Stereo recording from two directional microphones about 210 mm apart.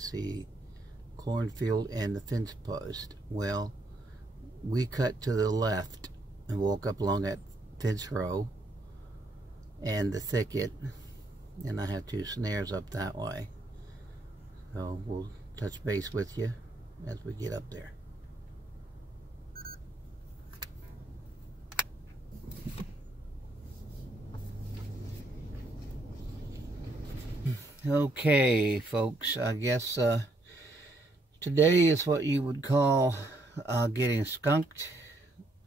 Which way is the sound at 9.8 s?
15° right (ahead or behind).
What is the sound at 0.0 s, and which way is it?
Speech, 20° right (ahead or behind).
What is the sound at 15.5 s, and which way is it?
Speech, 15° right (ahead or behind).